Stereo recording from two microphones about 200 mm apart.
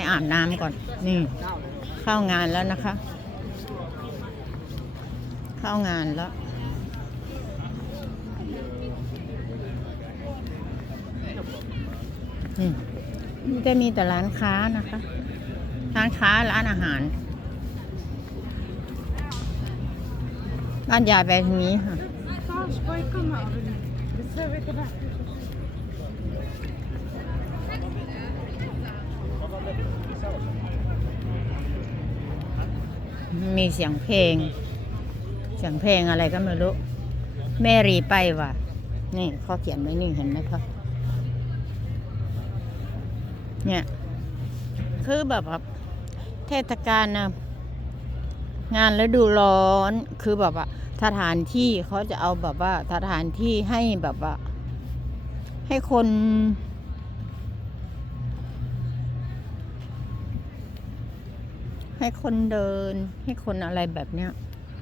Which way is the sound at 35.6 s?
10° left (ahead or behind).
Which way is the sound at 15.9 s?
Centre (ahead or behind).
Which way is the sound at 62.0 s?
20° left (ahead or behind).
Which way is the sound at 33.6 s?
10° left (ahead or behind).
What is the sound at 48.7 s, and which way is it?
Speech, 5° right (ahead or behind).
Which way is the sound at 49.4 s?
Centre (ahead or behind).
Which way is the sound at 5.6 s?
15° left (ahead or behind).